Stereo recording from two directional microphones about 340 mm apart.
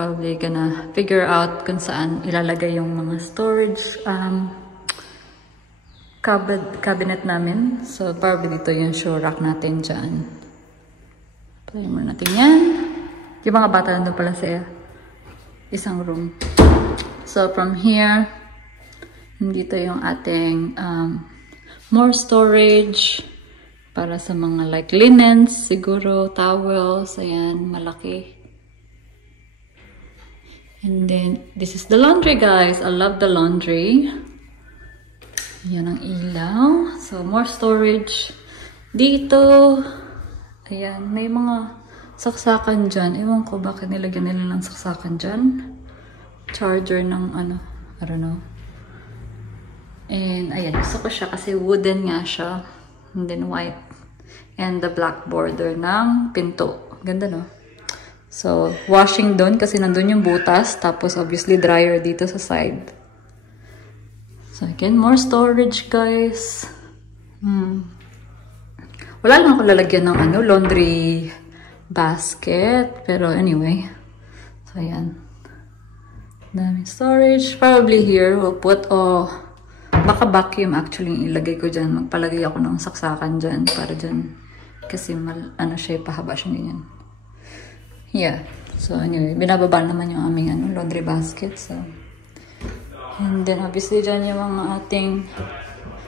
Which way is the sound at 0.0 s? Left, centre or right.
Centre.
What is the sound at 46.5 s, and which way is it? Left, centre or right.
A woman's voice, centre.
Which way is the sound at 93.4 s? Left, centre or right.
Centre.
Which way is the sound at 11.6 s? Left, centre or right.
Centre.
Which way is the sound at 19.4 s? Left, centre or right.
Centre.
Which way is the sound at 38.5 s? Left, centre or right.
Centre.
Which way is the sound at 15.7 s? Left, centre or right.
Centre.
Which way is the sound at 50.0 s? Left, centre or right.
Centre.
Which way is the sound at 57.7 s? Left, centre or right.
Centre.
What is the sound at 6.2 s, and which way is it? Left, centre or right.
A woman's voice, centre.